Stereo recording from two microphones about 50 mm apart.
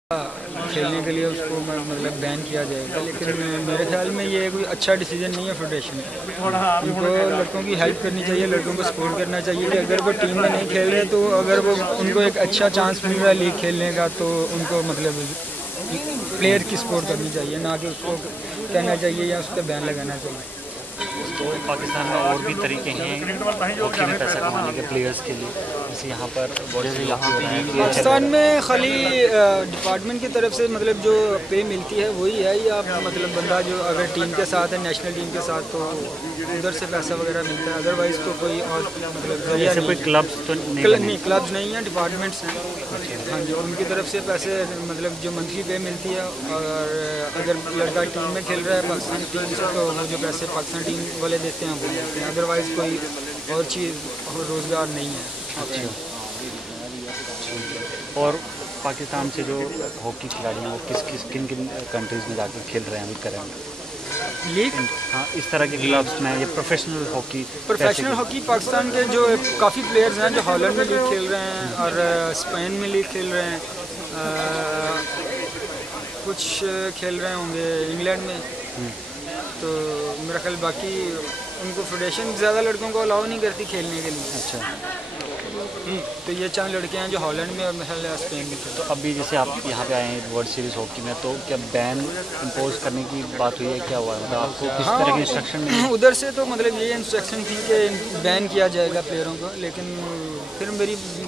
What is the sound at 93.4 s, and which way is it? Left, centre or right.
Speech, centre.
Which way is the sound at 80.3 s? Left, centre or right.
Centre.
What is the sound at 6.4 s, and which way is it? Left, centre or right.
Speech, left.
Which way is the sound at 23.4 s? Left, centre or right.
Left.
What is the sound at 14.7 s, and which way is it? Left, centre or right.
Speech, centre.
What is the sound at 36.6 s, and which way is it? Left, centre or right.
Speech, centre.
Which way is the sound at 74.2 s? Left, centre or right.
Centre.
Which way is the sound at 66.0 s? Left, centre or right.
Centre.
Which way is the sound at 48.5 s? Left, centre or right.
Centre.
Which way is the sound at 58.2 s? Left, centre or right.
Centre.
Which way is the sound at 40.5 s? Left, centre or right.
Centre.